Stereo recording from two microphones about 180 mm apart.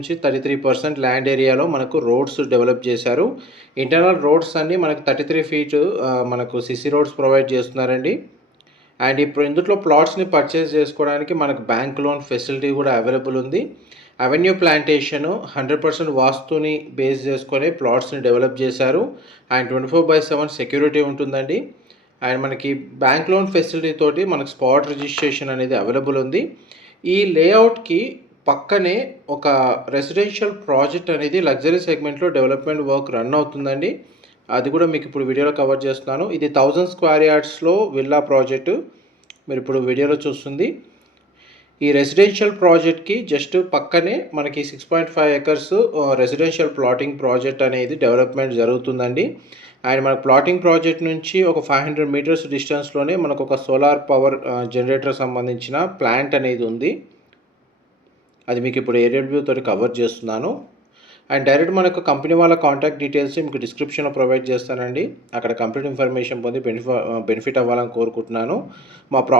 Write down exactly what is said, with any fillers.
నుంచి thirty three percent land ఏరియాలో మనకు రోడ్స్ డెవలప్ చేశారు. ఇంటర్నల్ రోడ్స్ అన్నీ మనకు థర్టీ త్రీ ఫీట్ మనకు సిసి రోడ్స్ ప్రొవైడ్ చేస్తున్నారండి. అండ్ ఇప్పుడు ఇందులో ప్లాట్స్ని పర్చేస్ చేసుకోవడానికి మనకు బ్యాంక్ లోన్ ఫెసిలిటీ కూడా అవైలబుల్ ఉంది. Avenue plantation hundred percent వాస్తుని base చేసుకొని ప్లాట్స్ని డెవలప్ చేశారు. And twenty four by seven security ఉంటుందండి. అండ్ మనకి బ్యాంక్ లోన్ ఫెసిలిటీ తోటి మనకు స్పాట్ రిజిస్ట్రేషన్ అనేది అవైలబుల్ ఉంది. ఈ లేఅవుట్కి పక్కనే ఒక రెసిడెన్షియల్ ప్రాజెక్ట్ అనేది లగ్జరీ సెగ్మెంట్లో డెవలప్మెంట్ వర్క్ రన్ అవుతుందండి. అది కూడా మీకు ఇప్పుడు వీడియోలో కవర్ చేస్తున్నాను. ఇది థౌజండ్ స్క్వేర్ యార్డ్స్లో విల్లా ప్రాజెక్టు మీరు ఇప్పుడు వీడియోలో చూస్తుంది. ఈ రెసిడెన్షియల్ ప్రాజెక్ట్కి జస్ట్ పక్కనే మనకి six point five acres residential plotting project అనేది డెవలప్మెంట్ జరుగుతుందండి. అండ్ మన ప్లాటింగ్ ప్రాజెక్ట్ నుంచి ఒక ఫైవ్ హండ్రెడ్ మీటర్స్ డిస్టెన్స్లోనే మనకు ఒక సోలార్ పవర్ జనరేటర్ సంబంధించిన ప్లాంట్ అనేది ఉంది. అది మీకు ఇప్పుడు ఏరియల్ వ్యూ తోటి కవర్ చేస్తున్నాను. అండ్ డైరెక్ట్ మనకు కంపెనీ వాళ్ళ కాంటాక్ట్ డీటెయిల్స్ మీకు డిస్క్రిప్షన్లో ప్రొవైడ్ చేస్తానండి. అక్కడ కంప్లీట్ ఇన్ఫర్మేషన్ పొంది బెనిఫి బెనిఫిట్ అవ్వాలని కోరుకుంటున్నాను. మా ప్రా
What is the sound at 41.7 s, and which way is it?
Speech, 30° right (ahead or behind).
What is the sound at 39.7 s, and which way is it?
Speech, 30° right (ahead or behind).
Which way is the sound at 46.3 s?
35° right (ahead or behind).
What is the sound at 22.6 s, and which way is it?
Speech, 35° right (ahead or behind).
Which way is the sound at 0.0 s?
30° right (ahead or behind).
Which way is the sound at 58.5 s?
30° right (ahead or behind).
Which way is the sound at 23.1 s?
35° right (ahead or behind).